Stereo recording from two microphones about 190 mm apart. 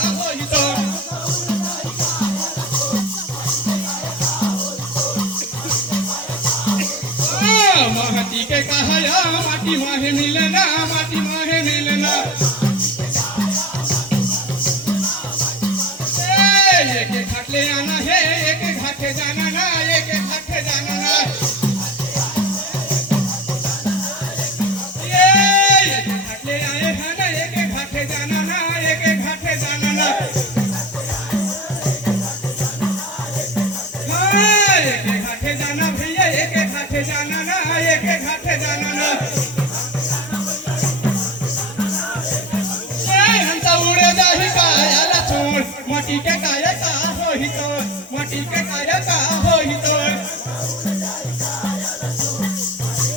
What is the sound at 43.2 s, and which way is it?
Music, 90° left.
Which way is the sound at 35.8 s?
75° left (ahead or behind).